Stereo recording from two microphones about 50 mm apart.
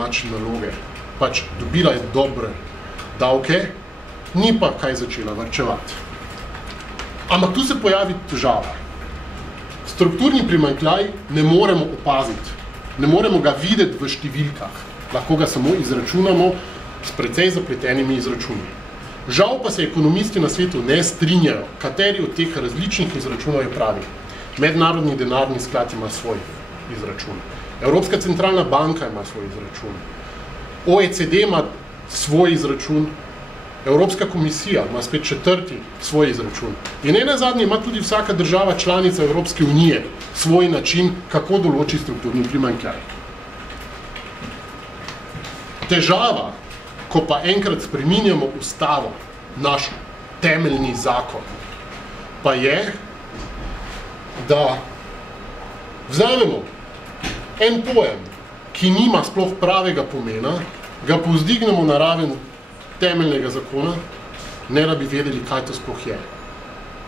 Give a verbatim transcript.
Način naloge. Pač dobila je dobre davke, ni pa kaj začela varčevati. Ampak tu se pojavi težava. Strukturni primanjkljaj ne moremo opaziti, ne moremo ga videti v številkah, lahko ga samo izračunamo s precej zapletenimi izračuni. Žal pa se ekonomisti na svetu ne strinjajo, kateri od teh različnih izračunov je pravi. Mednarodni denarni sklad ima svoj izračun. Evropska centralna banka ima svoj izračun. O E C D ima svoj izračun. Evropska komisija ima spet četrti svoj izračun. In nenazadnje ima tudi vsaka država članica Evropske unije svoj način, kako določi strukturni primanjkljaj. Težava, ko pa enkrat spreminjamo ustavo, naš temeljni zakon, pa je, da vzamemo en pojem, ki nima sploh pravega pomena, ga povzdignemo na raven temeljnega zakona, ne da bi vedeli, kaj to sploh je.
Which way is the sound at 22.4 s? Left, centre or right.
Centre.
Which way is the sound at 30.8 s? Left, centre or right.
Centre.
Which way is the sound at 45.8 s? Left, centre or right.
Centre.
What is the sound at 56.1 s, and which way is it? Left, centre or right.
A man's voice, centre.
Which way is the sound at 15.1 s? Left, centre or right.
Right.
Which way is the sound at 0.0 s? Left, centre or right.
Centre.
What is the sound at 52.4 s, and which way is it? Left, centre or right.
Speech, centre.